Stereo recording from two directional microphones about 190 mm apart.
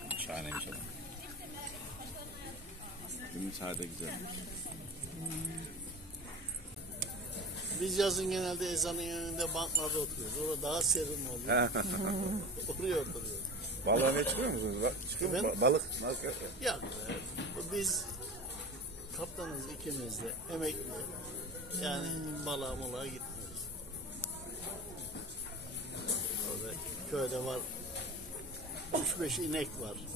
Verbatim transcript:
Şahaneymiş adam. Benim sade güzelmiş. Biz yazın genelde ezanın önünde banklarda oturuyoruz. Orada daha serin oluyor. Oraya oturuyoruz. Balığa ne çıkıyor musunuz? Çıkıyor mu? Balık? Nasıl yapıyor? Ya biz kaptanız ikimiz de emekli. Yani balığa malağa gitmiyoruz. Orada köyde var. Üç beş inek var.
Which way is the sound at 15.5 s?
60° right (ahead or behind).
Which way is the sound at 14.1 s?
65° right (ahead or behind).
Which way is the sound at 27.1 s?
Centre (ahead or behind).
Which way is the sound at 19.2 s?
Centre (ahead or behind).